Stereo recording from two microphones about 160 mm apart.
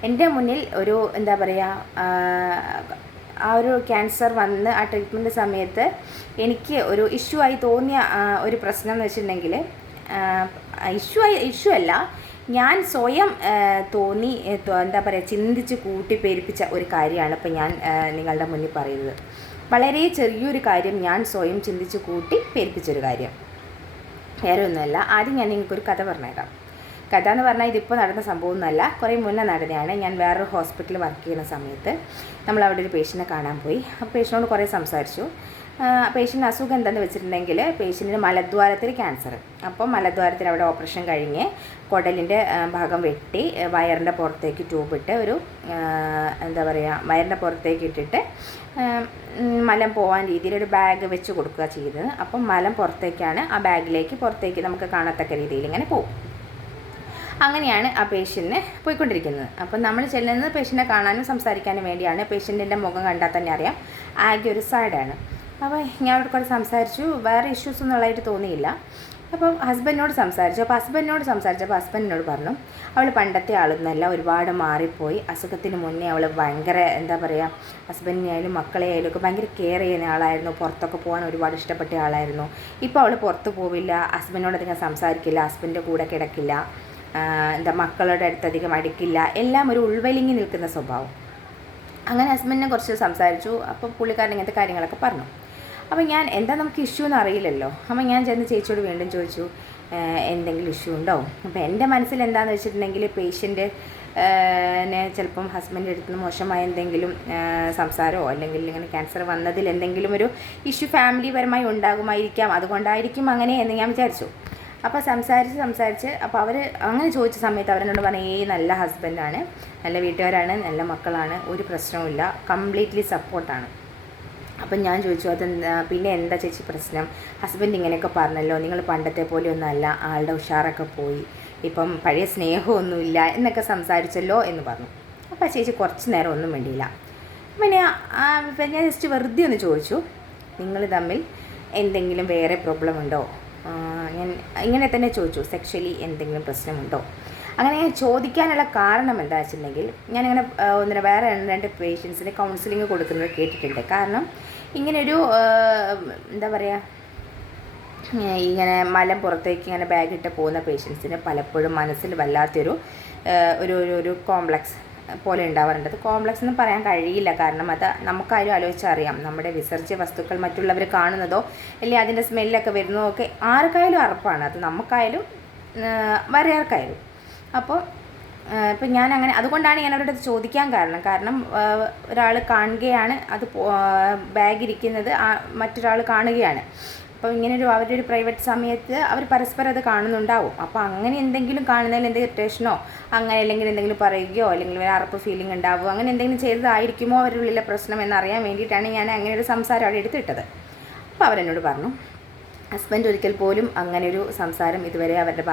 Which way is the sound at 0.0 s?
15° right (ahead or behind).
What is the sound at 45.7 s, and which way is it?
A woman's voice, 15° right (ahead or behind).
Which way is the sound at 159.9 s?
15° right (ahead or behind).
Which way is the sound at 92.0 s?
20° right (ahead or behind).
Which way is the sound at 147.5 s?
15° right (ahead or behind).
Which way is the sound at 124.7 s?
15° right (ahead or behind).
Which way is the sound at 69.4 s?
15° right (ahead or behind).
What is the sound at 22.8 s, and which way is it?
A woman's voice, 15° right (ahead or behind).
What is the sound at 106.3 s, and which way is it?
A woman's voice, 15° right (ahead or behind).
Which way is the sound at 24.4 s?
20° right (ahead or behind).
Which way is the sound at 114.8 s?
20° right (ahead or behind).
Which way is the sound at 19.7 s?
15° right (ahead or behind).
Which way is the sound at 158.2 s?
15° right (ahead or behind).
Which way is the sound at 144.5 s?
15° right (ahead or behind).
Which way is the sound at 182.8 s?
15° right (ahead or behind).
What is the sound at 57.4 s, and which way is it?
A woman's voice, 15° right (ahead or behind).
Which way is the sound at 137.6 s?
15° right (ahead or behind).